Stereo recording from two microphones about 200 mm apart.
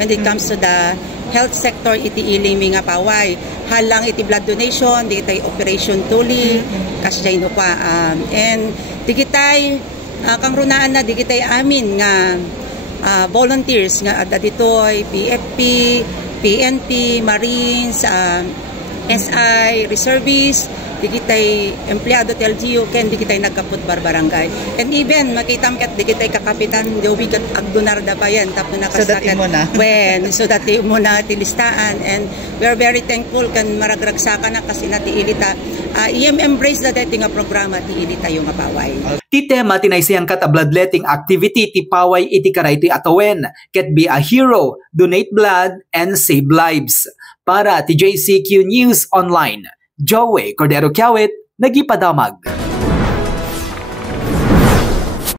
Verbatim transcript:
When it comes to the health sector, iti iling mga paway. Halang iti blood donation, di kitay operation tuli, kasya ino pa. Um, and di kitay, uh, kang runaan na, di kitay amin nga uh, volunteers, nga ada ditoy, P F P, P N P, Marines, uh, S I, reservists, di kitay empleyado T L G U, ken di kitay nagkaput bar barangay. And even makitang kat di kitay kakapitan di ubigat agdonar da bayan tapno nakasakat when so that di mo na tilistaan. And we are very thankful kan maragragsakan na kasi nati ilita uh, I am embrace da dating nga programa ti ilita yung paway. Ti tema tinaysayang kat a bloodletting activity ti paway iti karay ti atawen ket be a hero, donate blood and save lives. Para ti J C Q News Online, Joey Cordero Kiawit, nagipadamag.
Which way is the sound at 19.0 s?
60° left (ahead or behind).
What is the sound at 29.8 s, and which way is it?
Speech, 60° left (ahead or behind).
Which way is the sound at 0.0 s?
60° left (ahead or behind).